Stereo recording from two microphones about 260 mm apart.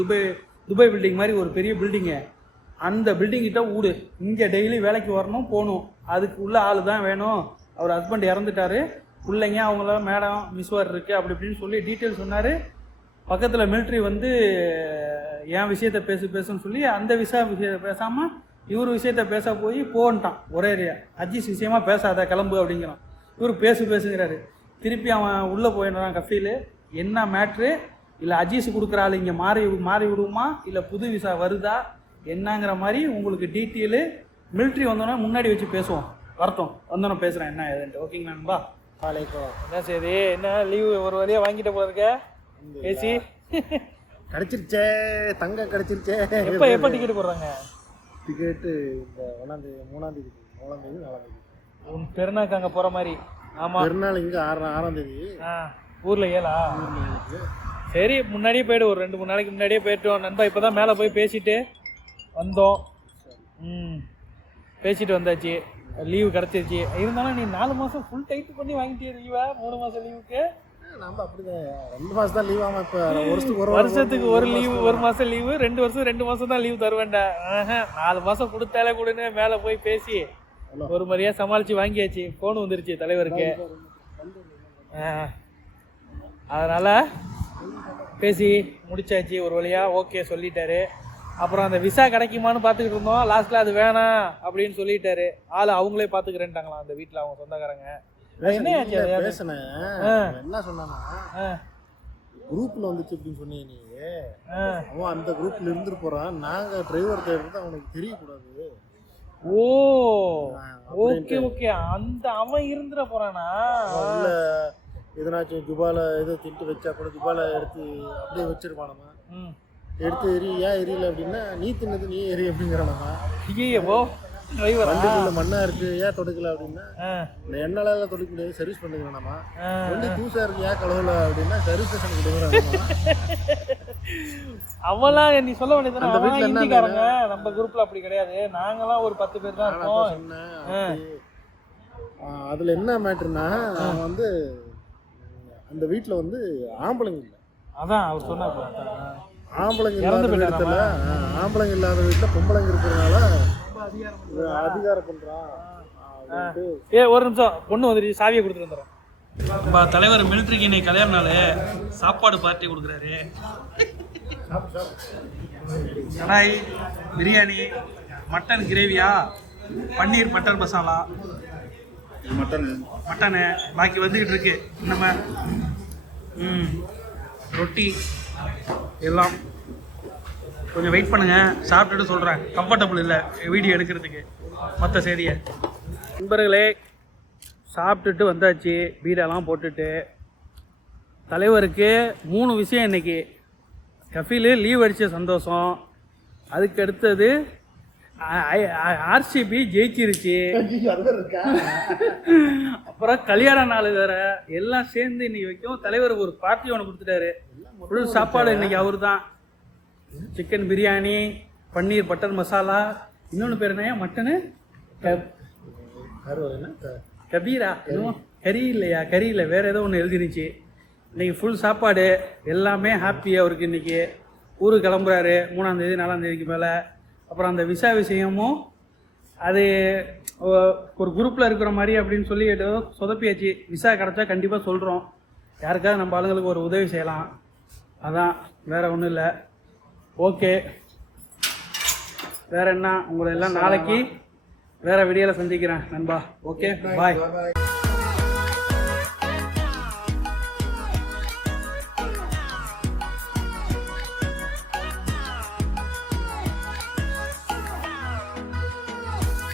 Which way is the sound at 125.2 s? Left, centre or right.
Centre.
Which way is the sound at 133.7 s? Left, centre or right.
Centre.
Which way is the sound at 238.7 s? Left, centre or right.
Centre.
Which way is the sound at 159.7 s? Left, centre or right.
Right.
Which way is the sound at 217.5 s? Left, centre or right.
Centre.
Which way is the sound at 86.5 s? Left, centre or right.
Centre.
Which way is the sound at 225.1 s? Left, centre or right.
Centre.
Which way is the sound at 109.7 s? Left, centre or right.
Centre.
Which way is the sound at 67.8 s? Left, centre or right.
Right.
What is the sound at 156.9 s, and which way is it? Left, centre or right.
Speech, centre.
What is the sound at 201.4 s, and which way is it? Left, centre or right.
Speech, centre.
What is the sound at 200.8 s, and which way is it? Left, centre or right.
A man's voice, centre.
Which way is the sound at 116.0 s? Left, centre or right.
Centre.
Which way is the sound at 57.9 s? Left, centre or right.
Centre.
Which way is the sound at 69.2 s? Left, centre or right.
Centre.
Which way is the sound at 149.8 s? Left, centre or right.
Centre.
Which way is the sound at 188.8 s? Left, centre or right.
Centre.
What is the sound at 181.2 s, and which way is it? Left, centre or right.
A man's voice, centre.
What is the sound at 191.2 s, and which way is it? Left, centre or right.
Speech, centre.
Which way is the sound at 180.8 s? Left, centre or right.
Centre.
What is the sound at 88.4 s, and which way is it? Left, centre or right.
Speech, right.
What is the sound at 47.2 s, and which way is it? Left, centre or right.
Speech, centre.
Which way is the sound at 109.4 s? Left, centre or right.
Right.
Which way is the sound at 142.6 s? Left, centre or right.
Centre.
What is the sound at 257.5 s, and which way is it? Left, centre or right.
Music, centre.